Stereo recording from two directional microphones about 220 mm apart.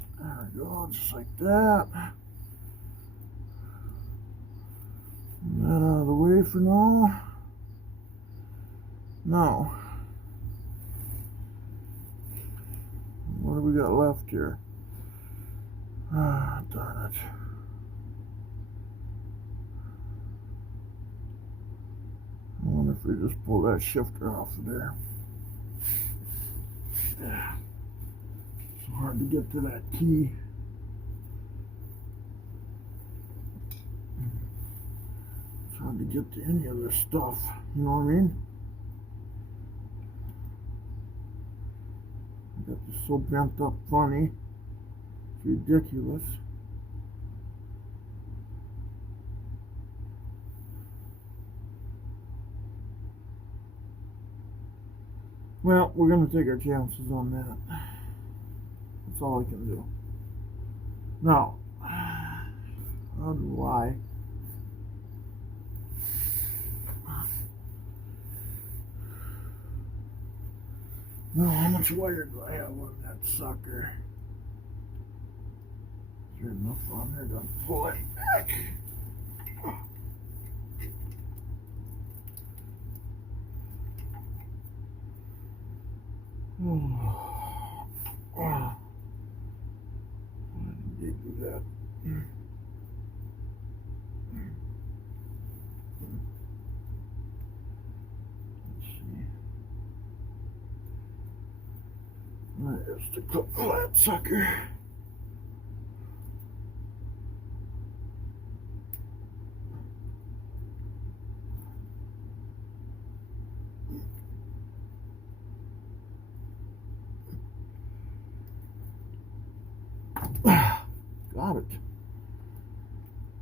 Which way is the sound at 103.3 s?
45° right (ahead or behind).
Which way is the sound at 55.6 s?
55° right (ahead or behind).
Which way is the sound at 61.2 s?
30° right (ahead or behind).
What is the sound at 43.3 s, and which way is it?
Speech, 50° right (ahead or behind).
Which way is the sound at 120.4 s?
50° right (ahead or behind).